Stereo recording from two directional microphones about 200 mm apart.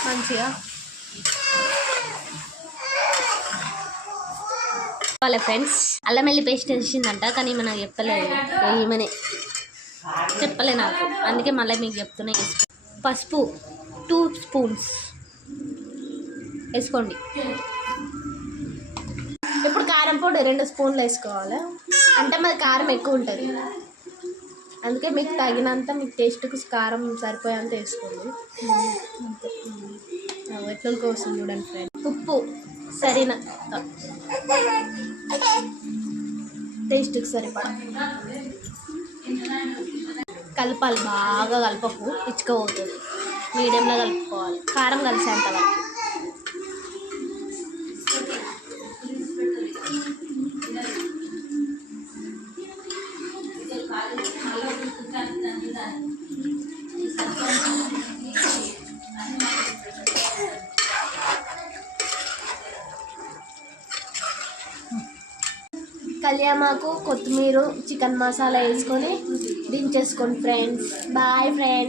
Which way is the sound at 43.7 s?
10° right (ahead or behind).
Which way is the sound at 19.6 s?
15° right (ahead or behind).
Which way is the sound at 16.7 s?
10° right (ahead or behind).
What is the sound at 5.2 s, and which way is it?
A woman's voice, centre (ahead or behind).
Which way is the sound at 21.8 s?
35° right (ahead or behind).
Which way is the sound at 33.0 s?
10° right (ahead or behind).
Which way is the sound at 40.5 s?
5° right (ahead or behind).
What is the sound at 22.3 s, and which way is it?
A woman's voice, 15° right (ahead or behind).